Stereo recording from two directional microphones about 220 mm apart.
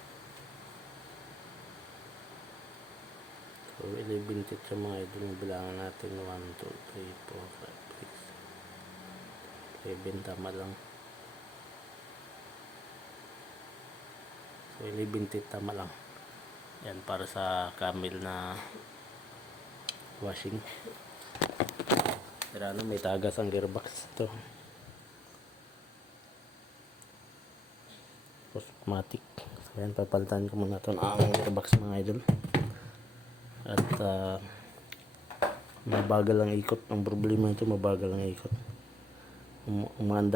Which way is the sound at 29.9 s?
10° left (ahead or behind).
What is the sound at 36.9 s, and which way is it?
Speech, 5° right (ahead or behind).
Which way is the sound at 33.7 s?
10° right (ahead or behind).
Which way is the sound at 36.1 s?
5° left (ahead or behind).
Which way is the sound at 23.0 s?
Centre (ahead or behind).